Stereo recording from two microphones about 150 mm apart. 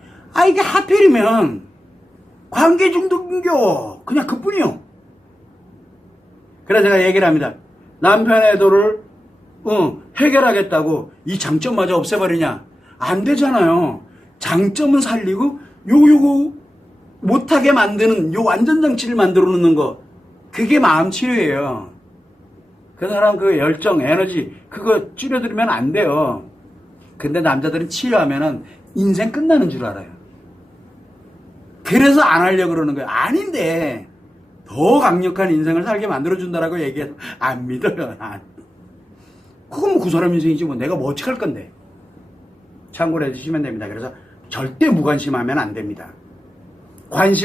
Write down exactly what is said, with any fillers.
아, 이게 하필이면 관계 중독인겨. 그냥 그뿐이요. 그래서 제가 얘기를 합니다. 남편의 애도를 어, 해결하겠다고 이 장점마저 없애버리냐? 안 되잖아요. 장점은 살리고 요 요거 못하게 만드는 요 완전장치를 만들어 놓는 거, 그게 마음치료예요. 그 사람 그 열정, 에너지 그거 줄여드리면 안 돼요. 근데 남자들은 치료하면은 인생 끝나는 줄 알아요. 그래서 안 하려고 그러는 거예요. 아닌데 더 강력한 인생을 살게 만들어준다라고 얘기해서 안 믿어요. 안. 그건 뭐 그 사람 인생이지 뭐 내가 뭐 어떻게 할 건데. 참고로 해주시면 됩니다. 그래서 절대 무관심하면 안 됩니다. 관심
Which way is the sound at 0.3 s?
Centre (ahead or behind).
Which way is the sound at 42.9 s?
10° left (ahead or behind).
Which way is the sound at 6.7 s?
10° left (ahead or behind).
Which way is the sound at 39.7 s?
Centre (ahead or behind).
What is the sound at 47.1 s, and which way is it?
Speech, 10° left (ahead or behind).